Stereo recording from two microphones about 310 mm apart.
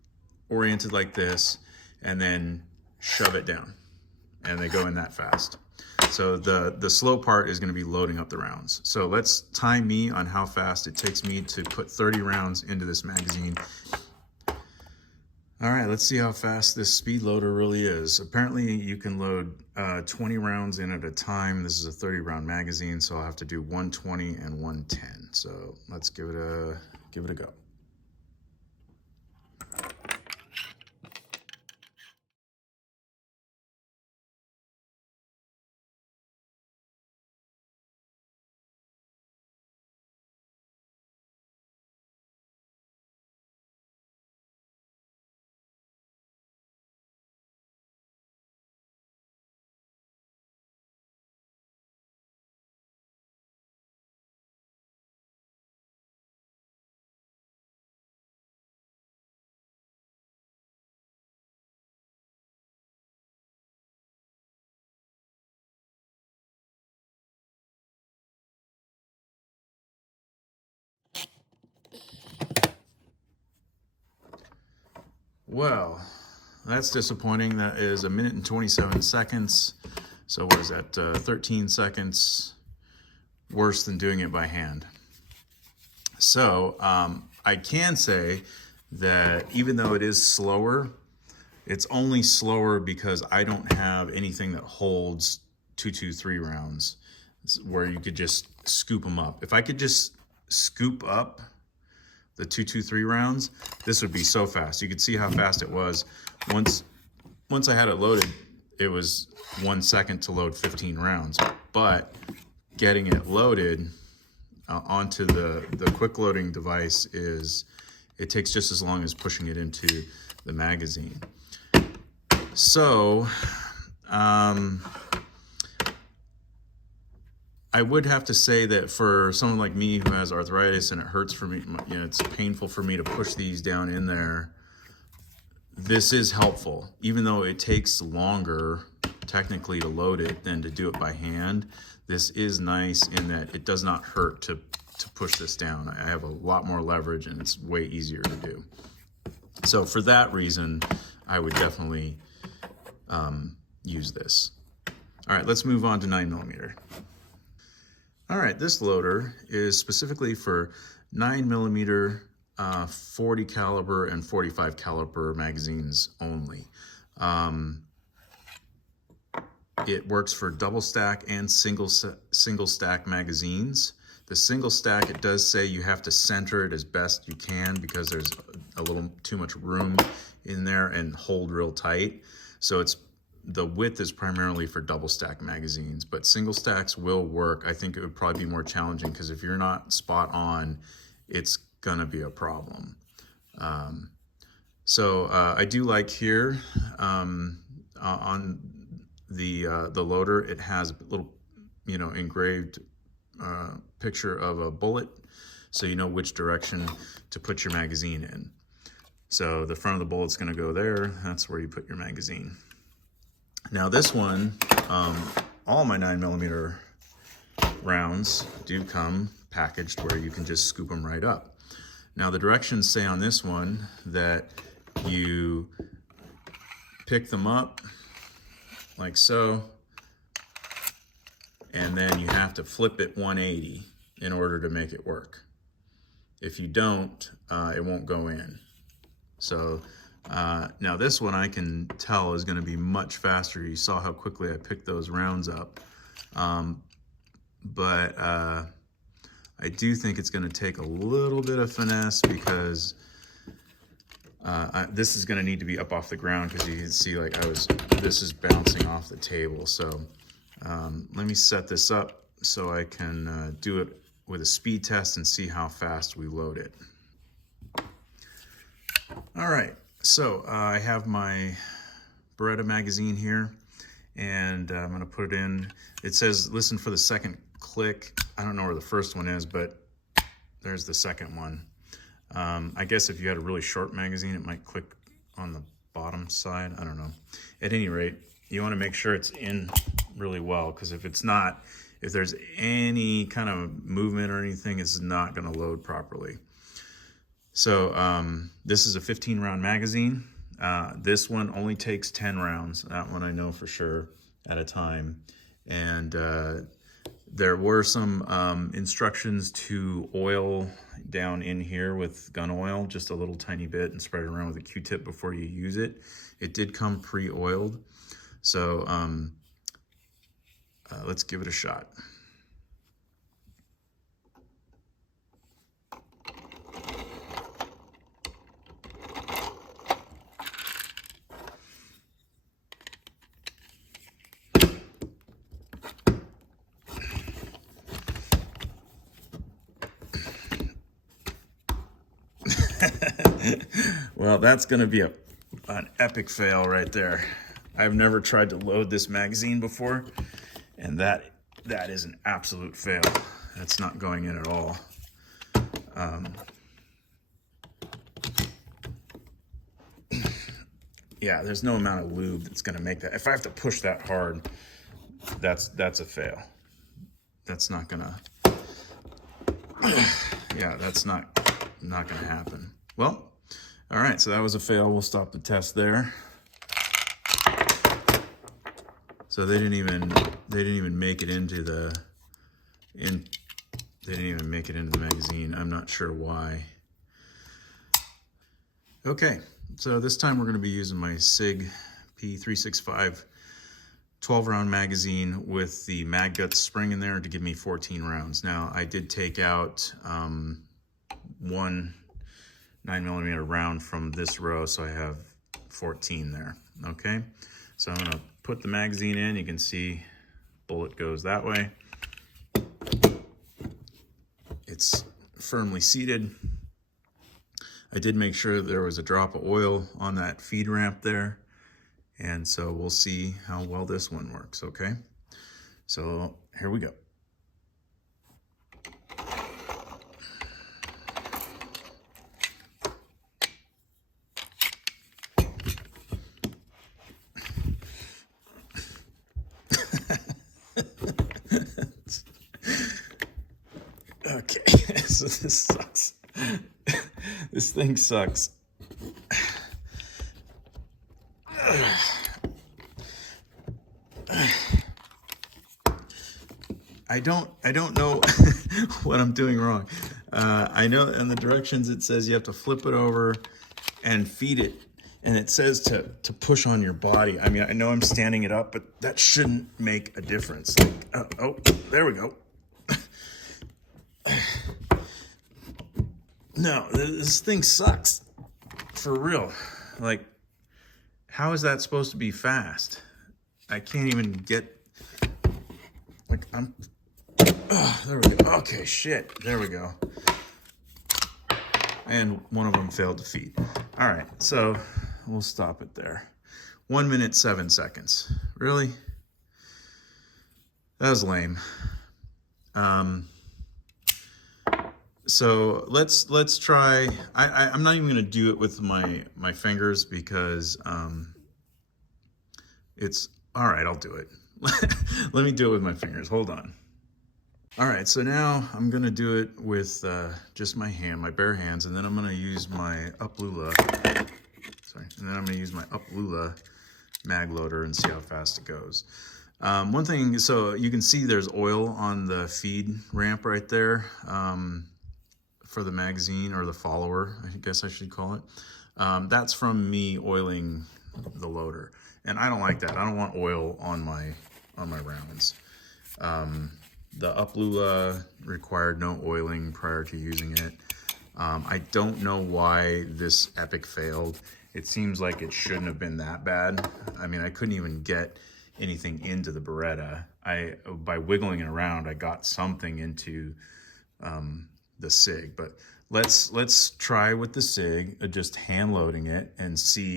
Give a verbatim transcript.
oriented like this and then shove it down, and they go in that fast. So the, the slow part is gonna be loading up the rounds. So let's time me on how fast it takes me to put thirty rounds into this magazine. All right, let's see how fast this speed loader really is. Apparently you can load uh, twenty rounds in at a time. This is a thirty round magazine, so I'll have to do one twenty and one ten. So let's give it a, give it a go. Well, that's disappointing. That is a minute and twenty-seven seconds. So what is that, uh, thirteen seconds worse than doing it by hand. So um, I can say that even though it is slower, it's only slower because I don't have anything that holds two two three rounds where you could just scoop them up. If I could just scoop up the two two three rounds, this would be so fast. You could see how fast it was. Once once I had it loaded, it was one second to load fifteen rounds. But getting it loaded uh, onto the, the quick loading device is, it takes just as long as pushing it into the magazine. So, um, I would have to say that for someone like me who has arthritis and it hurts for me, you know, it's painful for me to push these down in there, this is helpful. Even though it takes longer technically to load it than to do it by hand, this is nice in that it does not hurt to, to push this down. I have a lot more leverage and it's way easier to do. So for that reason, I would definitely um, use this. All right, let's move on to nine millimeter. All right, this loader is specifically for nine millimeter, uh, forty caliber and forty-five caliber magazines only. Um, it works for double stack and single single stack magazines. The single stack, it does say you have to center it as best you can because there's a little too much room in there and hold real tight. So it's the width is primarily for double stack magazines, but single stacks will work. I think it would probably be more challenging because if you're not spot on, it's gonna be a problem. Um, so uh, I do like here um, uh, on the uh, the loader, it has a little, you know, engraved uh, picture of a bullet, so you know which direction to put your magazine in. So the front of the bullet's gonna go there. That's where you put your magazine. Now this one, um, all my nine millimeter rounds do come packaged where you can just scoop them right up. Now the directions say on this one that you pick them up like so, and then you have to flip it one eighty in order to make it work. If you don't, uh, it won't go in. So Uh, now this one I can tell is going to be much faster. You saw how quickly I picked those rounds up. Um, but uh, I do think it's going to take a little bit of finesse because uh, I, this is going to need to be up off the ground because you can see like I was, this is bouncing off the table. So um, let me set this up so I can uh, do it with a speed test and see how fast we load it. All right. So uh, I have my Beretta magazine here, and uh, I'm going to put it in. It says listen for the second click. I don't know where the first one is, but there's the second one. Um, I guess if you had a really short magazine, it might click on the bottom side. I don't know. At any rate, you want to make sure it's in really well, because if it's not, if there's any kind of movement or anything, it's not going to load properly. So um, this is a fifteen round magazine. Uh, this one only takes ten rounds. That one I know for sure at a time. And uh, there were some um, instructions to oil down in here with gun oil, just a little tiny bit, and spread it around with a Q-tip before you use it. It did come pre-oiled. So um, uh, let's give it a shot. Well, that's going to be a, an epic fail right there. I've never tried to load this magazine before, and that that is an absolute fail. That's not going in at all. Um, yeah, there's no amount of lube that's going to make that. If I have to push that hard, that's that's a fail. That's not going to. Yeah, that's not not going to happen. Well, all right, so that was a fail. We'll stop the test there. So they didn't even they didn't even make it into the in they didn't even make it into the magazine. I'm not sure why. Okay, so this time we're going to be using my SIG P three sixty-five twelve round magazine with the MagGuts spring in there to give me fourteen rounds. Now I did take out um, one nine millimeter round from this row, so I have fourteen there. Okay, so I'm gonna put the magazine in. You can see bullet goes that way. It's firmly seated. I did make sure there was a drop of oil on that feed ramp there, and so we'll see how well this one works. Okay, so here we go. Okay, so this sucks. This thing sucks. I don't I don't know what I'm doing wrong. Uh, I know in the directions it says you have to flip it over and feed it, and it says to to push on your body. I mean, I know I'm standing it up, but that shouldn't make a difference. Like, oh, oh, there we go. No, this thing sucks, for real. Like, how is that supposed to be fast? I can't even get, like, I'm, oh, there we go. Okay, shit, there we go. And one of them failed to feed. All right, so we'll stop it there. One minute, seven seconds. Really? That was lame. Um... So let's let's try. I, I I'm not even going to do it with my my fingers because um, it's all right. I'll do it. Let me do it with my fingers. Hold on. All right. So now I'm going to do it with uh, just my hand, my bare hands, and then I'm going to use my Uplula. Sorry, and then I'm going to use my Uplula mag loader and see how fast it goes. Um, one thing. So you can see there's oil on the feed ramp right there. Um, for the magazine, or the follower, I guess I should call it. Um, that's from me oiling the loader. And I don't like that. I don't want oil on my on my rounds. Um, the Uplula required no oiling prior to using it. Um, I don't know why this Epic failed. It seems like it shouldn't have been that bad. I mean, I couldn't even get anything into the Beretta. I, by wiggling it around, I got something into um, the SIG, but let's let's try with the SIG, just hand loading it and see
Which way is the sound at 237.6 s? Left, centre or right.
Centre.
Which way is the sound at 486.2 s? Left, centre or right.
Centre.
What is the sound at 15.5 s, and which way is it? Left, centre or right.
Speech, centre.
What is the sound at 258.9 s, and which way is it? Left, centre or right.
Speech, centre.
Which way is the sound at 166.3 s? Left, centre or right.
Centre.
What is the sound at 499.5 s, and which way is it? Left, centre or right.
Snort, centre.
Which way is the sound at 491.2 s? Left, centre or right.
Centre.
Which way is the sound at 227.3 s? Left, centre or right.
Centre.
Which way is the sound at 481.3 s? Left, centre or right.
Centre.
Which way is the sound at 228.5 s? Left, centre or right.
Centre.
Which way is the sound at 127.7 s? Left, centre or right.
Centre.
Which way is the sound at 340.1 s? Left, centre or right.
Centre.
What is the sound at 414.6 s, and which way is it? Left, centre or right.
Computer keyboard, centre.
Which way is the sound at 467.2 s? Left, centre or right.
Centre.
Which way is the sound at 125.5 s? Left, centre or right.
Centre.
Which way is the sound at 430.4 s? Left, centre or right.
Centre.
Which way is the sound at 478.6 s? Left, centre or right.
Centre.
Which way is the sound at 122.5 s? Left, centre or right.
Centre.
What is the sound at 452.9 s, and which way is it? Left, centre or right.
Dog, centre.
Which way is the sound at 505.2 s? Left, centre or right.
Centre.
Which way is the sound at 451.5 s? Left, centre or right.
Centre.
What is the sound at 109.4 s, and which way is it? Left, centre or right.
Speech, centre.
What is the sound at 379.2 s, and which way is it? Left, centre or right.
Speech, centre.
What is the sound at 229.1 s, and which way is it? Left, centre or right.
Speech, centre.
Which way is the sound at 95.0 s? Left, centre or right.
Centre.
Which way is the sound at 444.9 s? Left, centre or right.
Centre.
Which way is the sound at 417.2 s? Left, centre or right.
Centre.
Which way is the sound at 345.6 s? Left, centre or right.
Centre.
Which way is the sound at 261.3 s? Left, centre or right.
Centre.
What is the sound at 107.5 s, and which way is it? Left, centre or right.
Speech, centre.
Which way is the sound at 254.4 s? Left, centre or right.
Centre.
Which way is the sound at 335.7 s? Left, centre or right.
Centre.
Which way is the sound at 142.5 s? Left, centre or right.
Centre.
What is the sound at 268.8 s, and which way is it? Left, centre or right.
Speech, centre.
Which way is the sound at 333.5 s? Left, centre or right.
Centre.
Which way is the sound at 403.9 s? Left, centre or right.
Centre.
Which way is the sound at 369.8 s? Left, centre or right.
Centre.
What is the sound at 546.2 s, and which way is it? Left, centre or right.
Speech, centre.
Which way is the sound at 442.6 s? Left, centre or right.
Centre.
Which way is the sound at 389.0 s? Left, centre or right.
Centre.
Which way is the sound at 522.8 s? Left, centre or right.
Centre.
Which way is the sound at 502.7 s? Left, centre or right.
Centre.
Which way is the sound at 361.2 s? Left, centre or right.
Centre.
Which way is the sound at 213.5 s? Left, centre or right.
Centre.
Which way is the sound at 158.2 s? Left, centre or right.
Centre.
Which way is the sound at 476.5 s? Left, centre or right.
Centre.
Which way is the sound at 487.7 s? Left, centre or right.
Centre.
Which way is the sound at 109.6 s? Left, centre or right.
Centre.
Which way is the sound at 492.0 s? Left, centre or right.
Centre.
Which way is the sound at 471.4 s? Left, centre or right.
Centre.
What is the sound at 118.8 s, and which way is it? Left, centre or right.
Speech, centre.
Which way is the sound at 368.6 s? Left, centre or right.
Centre.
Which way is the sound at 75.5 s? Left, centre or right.
Centre.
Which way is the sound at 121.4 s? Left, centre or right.
Centre.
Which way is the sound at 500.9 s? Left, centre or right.
Centre.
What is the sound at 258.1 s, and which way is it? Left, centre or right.
Speech, centre.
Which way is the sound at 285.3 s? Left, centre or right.
Centre.